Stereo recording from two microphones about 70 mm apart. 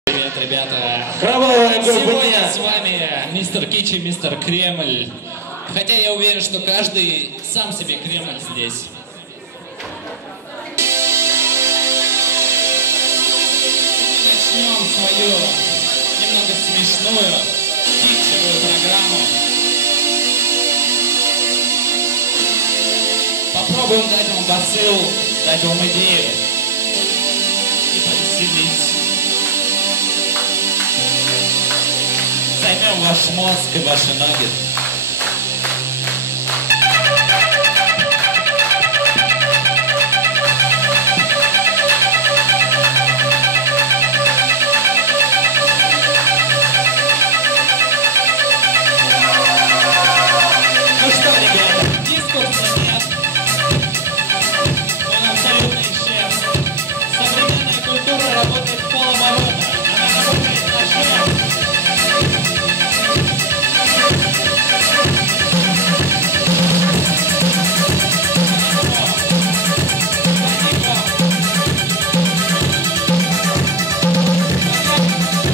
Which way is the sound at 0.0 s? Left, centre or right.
Right.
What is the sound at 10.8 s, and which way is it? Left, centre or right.
Music, right.